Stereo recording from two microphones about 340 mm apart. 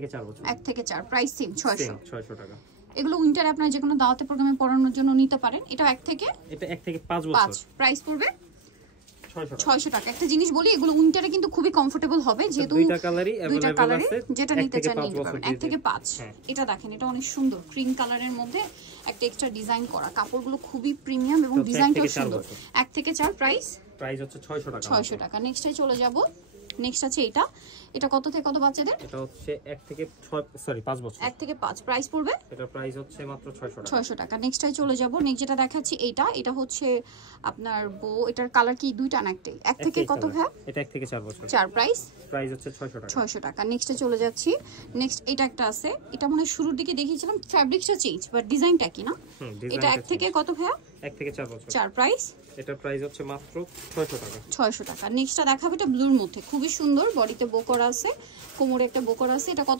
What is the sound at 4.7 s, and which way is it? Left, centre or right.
A woman's voice, right.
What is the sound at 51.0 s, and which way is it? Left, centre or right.
A woman's voice, centre.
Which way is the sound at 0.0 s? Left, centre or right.
Centre.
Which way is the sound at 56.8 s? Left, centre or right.
Centre.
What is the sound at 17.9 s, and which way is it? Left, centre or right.
A woman's voice, centre.